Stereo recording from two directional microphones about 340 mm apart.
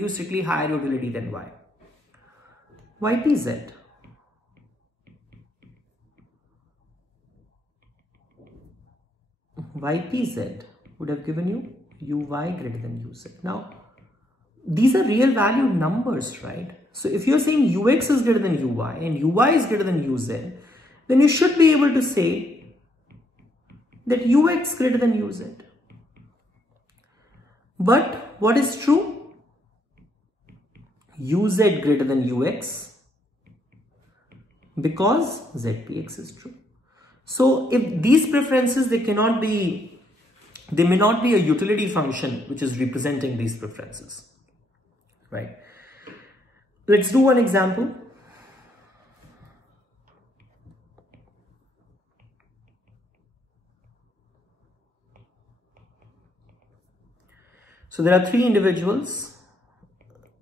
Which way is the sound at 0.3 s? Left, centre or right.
Centre.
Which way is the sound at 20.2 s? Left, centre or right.
Centre.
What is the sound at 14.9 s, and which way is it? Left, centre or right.
A woman's voice, centre.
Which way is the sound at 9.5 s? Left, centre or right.
Centre.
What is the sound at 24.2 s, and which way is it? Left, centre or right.
A woman's voice, centre.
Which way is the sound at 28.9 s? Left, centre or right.
Centre.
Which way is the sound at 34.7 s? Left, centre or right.
Centre.